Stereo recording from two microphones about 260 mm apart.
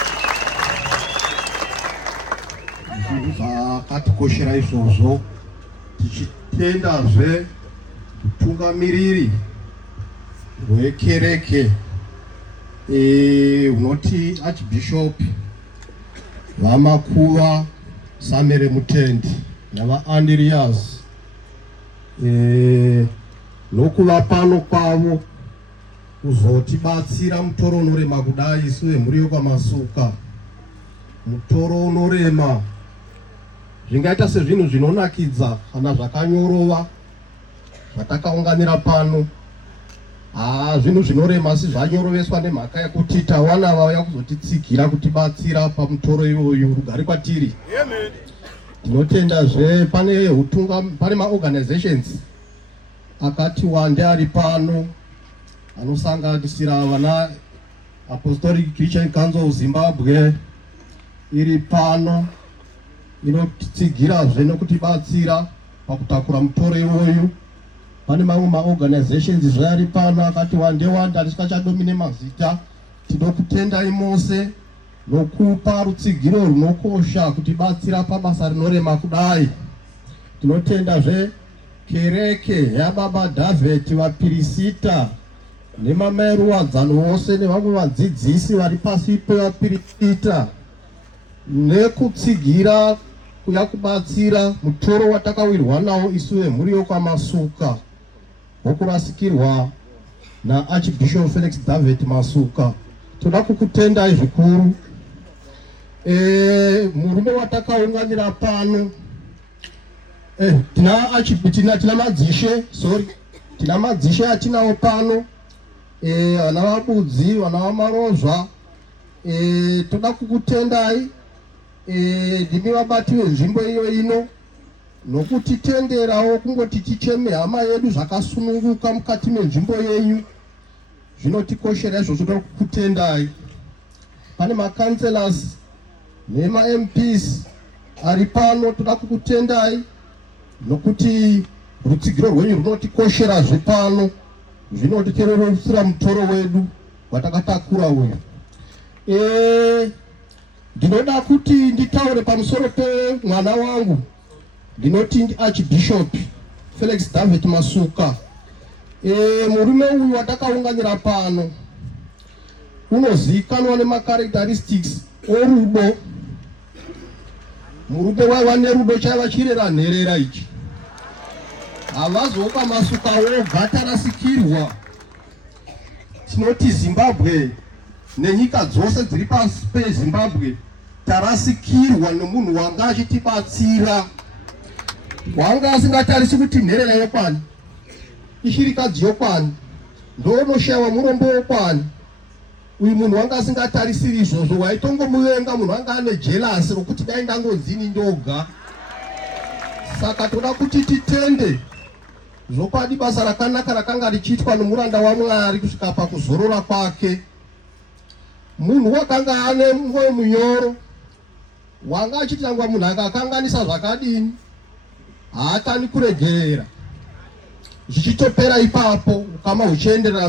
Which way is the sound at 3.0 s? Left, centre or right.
Right.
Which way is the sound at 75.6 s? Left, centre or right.
Centre.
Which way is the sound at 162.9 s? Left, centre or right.
Centre.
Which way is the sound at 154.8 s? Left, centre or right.
Right.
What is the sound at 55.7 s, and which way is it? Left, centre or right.
A man's voice, right.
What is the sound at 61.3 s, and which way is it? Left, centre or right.
A man's voice, right.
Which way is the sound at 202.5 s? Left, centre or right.
Centre.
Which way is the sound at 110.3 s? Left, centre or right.
Right.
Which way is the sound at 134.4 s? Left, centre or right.
Centre.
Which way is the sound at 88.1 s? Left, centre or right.
Centre.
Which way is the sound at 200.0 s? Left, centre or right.
Centre.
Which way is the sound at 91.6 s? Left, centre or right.
Centre.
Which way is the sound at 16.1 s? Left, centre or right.
Right.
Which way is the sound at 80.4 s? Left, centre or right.
Right.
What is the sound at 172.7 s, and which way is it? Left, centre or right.
Speech, right.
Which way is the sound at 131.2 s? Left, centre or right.
Centre.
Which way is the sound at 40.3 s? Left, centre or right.
Centre.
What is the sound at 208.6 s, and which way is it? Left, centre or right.
Speech, centre.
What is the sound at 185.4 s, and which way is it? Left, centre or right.
A man's voice, right.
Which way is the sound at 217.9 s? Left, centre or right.
Centre.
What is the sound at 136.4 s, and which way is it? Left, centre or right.
Speech, centre.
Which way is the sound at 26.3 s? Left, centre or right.
Centre.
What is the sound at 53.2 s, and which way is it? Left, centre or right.
A man's voice, right.